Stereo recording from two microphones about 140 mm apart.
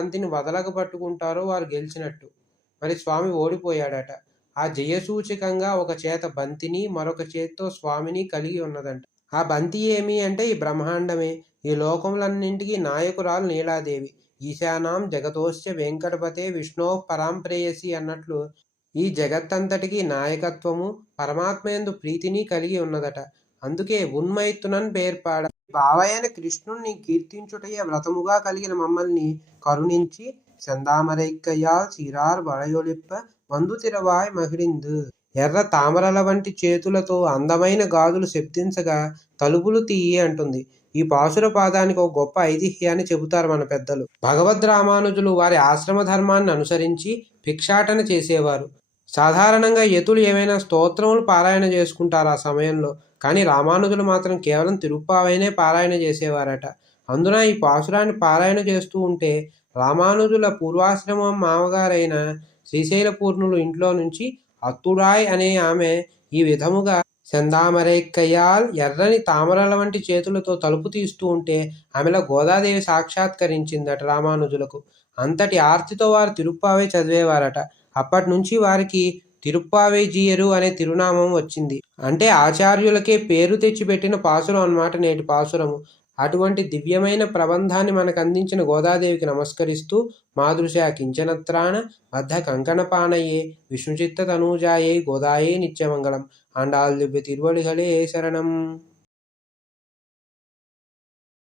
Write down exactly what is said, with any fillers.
బంతిని వదలక పట్టుకుంటారో వారు గెలిచినట్టు. మరి స్వామి ఓడిపోయాడట. ఆ జయసూచకంగా ఒక చేత బంతిని మరొక చేతితో స్వామిని కలిగి ఉన్నదంట. ఆ బంతి ఏమి అంటే ఈ బ్రహ్మాండమే. ఈ లోకములన్నింటికీ నాయకురాలు నీలాదేవి. ఈశానాం జగతోస్య వెంకటపతే విష్ణో పరాంప్రేయసి అన్నట్లు ఈ జగత్తంతటికి నాయకత్వము పరమాత్మయందు ప్రీతిని కలిగి ఉన్నదట. అందుకే ఉన్మైత్తునని పేర్పాడ. బావైన కృష్ణుణ్ణి కీర్తించుటయే వ్రతముగా కలిగిన మమ్మల్ని కరుణించి చందామరైక్కయ్యా చీరార్ వడయొలిప్ప వందు తిరవాయ్ మహిడిందు. ఎర్ర తామరల వంటి చేతులతో అందమైన గాజులు శబ్దించగా తలుపులు తీయి అంటుంది. ఈ పాసుర పాదానికి ఒక గొప్ప ఐతిహ్యాన్ని చెబుతారు మన పెద్దలు. భగవద్ రామానుజులు వారి ఆశ్రమ ధర్మాన్ని అనుసరించి భిక్షాటన చేసేవారు. సాధారణంగా యతులు ఏమైనా స్తోత్రములు పారాయణ చేసుకుంటారు ఆ సమయంలో. కానీ రామానుజులు మాత్రం కేవలం తిరుప్పావైనే పారాయణ చేసేవారట. అందున ఈ పాసురాన్ని పారాయణ చేస్తూ ఉంటే రామానుజుల పూర్వాశ్రమం మామగారైన శ్రీశైలపూర్ణులు ఇంట్లో నుంచి అత్తురాయ్ అనే ఆమె ఈ విధముగా చందామరైక్కయ్యాల్ ఎర్రని తామరల వంటి చేతులతో తలుపు తీస్తూ ఉంటే ఆమెలో గోదాదేవి సాక్షాత్కరించిందట రామానుజులకు. అంతటి ఆర్తితో వారు తిరుప్పావై చదివేవారట. అప్పటి నుంచి వారికి తిరుప్పావై జీయరు అనే తిరునామం వచ్చింది. అంటే ఆచార్యులకే పేరు తెచ్చిపెట్టిన పాసురం అన్నమాట నేటి పాసురము. అటువంటి దివ్యమైన ప్రబంధాన్ని మనకు అందించిన గోదాదేవికి నమస్కరిస్తూ మాదృశ కించనత్రాణ బద్ధ కంకణపానయే విష్ణుచిత్త తనూజాయే గోదాయే నిత్యమంగళం ఆండాల్ దివ్య తిరువడిగలే శరణం.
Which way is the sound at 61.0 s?
30° left (ahead or behind).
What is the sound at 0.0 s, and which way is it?
Speech, 25° left (ahead or behind).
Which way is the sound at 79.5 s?
30° left (ahead or behind).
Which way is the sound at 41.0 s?
25° left (ahead or behind).